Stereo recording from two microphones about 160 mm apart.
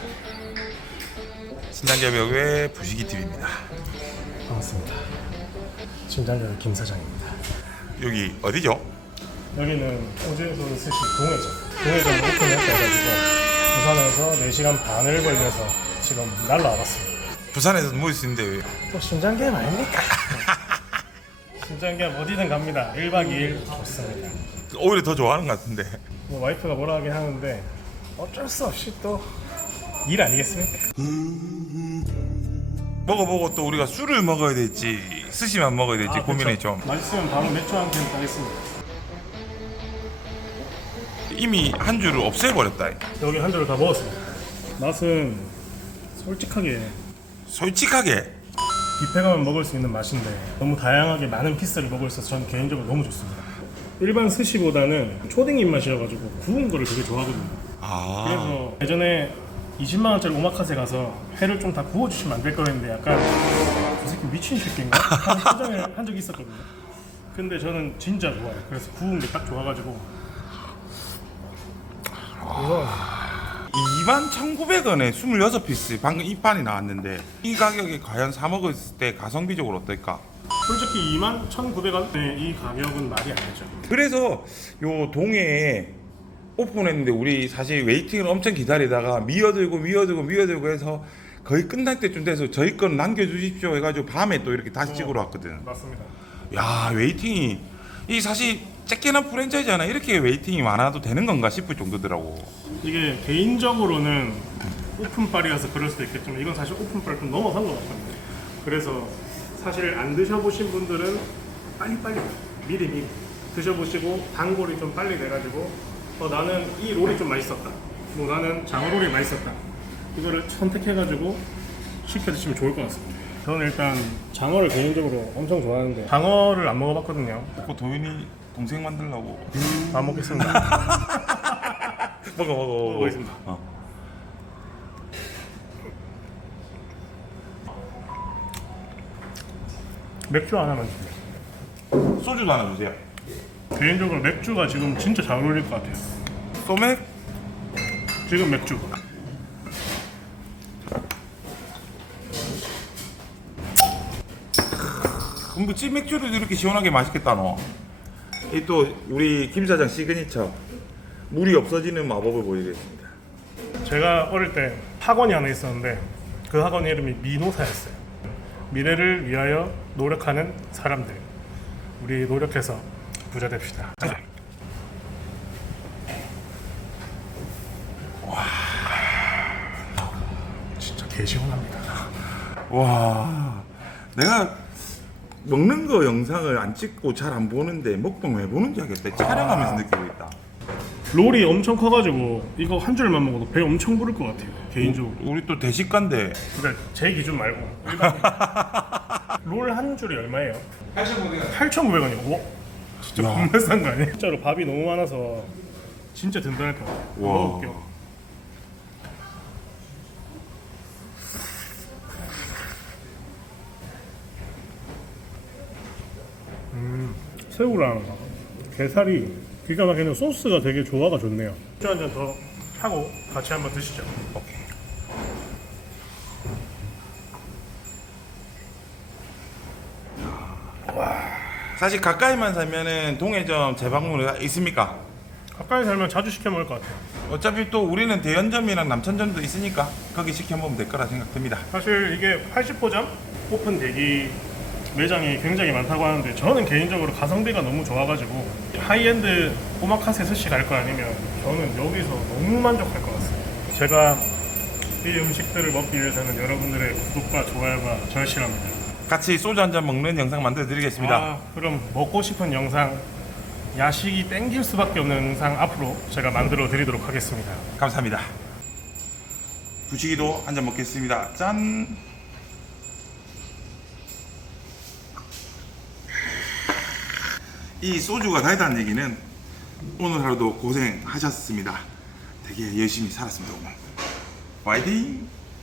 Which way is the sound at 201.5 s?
5° left (ahead or behind).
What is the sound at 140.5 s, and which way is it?
A man's voice, 15° left (ahead or behind).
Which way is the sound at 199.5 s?
15° left (ahead or behind).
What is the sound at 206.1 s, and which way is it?
Speech, 5° left (ahead or behind).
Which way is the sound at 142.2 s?
35° left (ahead or behind).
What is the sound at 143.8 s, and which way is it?
A man's voice, 5° left (ahead or behind).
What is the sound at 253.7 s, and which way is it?
A man's voice, 10° left (ahead or behind).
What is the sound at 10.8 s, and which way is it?
Speech, centre (ahead or behind).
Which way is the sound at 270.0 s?
Centre (ahead or behind).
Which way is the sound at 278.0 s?
Centre (ahead or behind).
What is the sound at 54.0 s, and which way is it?
Speech, 15° left (ahead or behind).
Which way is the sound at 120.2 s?
20° right (ahead or behind).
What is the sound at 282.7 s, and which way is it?
Speech, 20° left (ahead or behind).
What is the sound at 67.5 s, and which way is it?
Speech, 5° left (ahead or behind).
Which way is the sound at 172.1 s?
5° left (ahead or behind).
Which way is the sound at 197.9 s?
5° left (ahead or behind).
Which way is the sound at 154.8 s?
10° left (ahead or behind).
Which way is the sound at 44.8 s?
Centre (ahead or behind).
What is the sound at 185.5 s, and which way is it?
A man's voice, 5° left (ahead or behind).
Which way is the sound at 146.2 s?
15° left (ahead or behind).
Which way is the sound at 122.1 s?
5° right (ahead or behind).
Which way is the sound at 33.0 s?
Centre (ahead or behind).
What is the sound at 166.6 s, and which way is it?
A man's voice, 5° left (ahead or behind).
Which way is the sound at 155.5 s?
5° left (ahead or behind).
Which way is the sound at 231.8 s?
Centre (ahead or behind).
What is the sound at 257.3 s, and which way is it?
A man's voice, centre (ahead or behind).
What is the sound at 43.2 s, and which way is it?
A man's voice, 20° left (ahead or behind).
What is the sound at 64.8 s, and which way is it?
Speech, centre (ahead or behind).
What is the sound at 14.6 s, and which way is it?
Speech, 20° left (ahead or behind).